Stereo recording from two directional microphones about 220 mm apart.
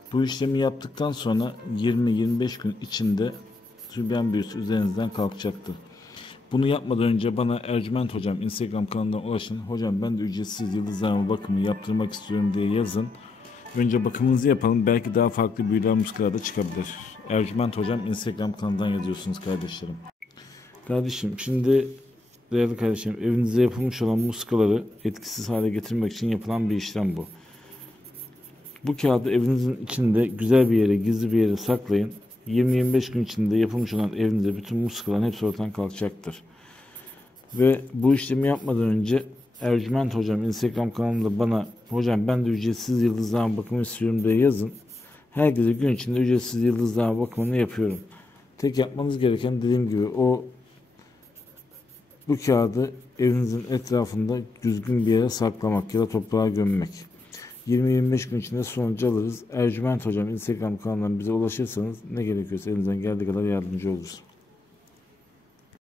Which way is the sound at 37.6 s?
10° left (ahead or behind).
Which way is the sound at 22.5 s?
5° right (ahead or behind).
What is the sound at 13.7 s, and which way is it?
A man's voice, 35° left (ahead or behind).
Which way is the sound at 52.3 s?
15° left (ahead or behind).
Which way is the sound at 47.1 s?
10° right (ahead or behind).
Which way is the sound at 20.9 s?
Centre (ahead or behind).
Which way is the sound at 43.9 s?
10° left (ahead or behind).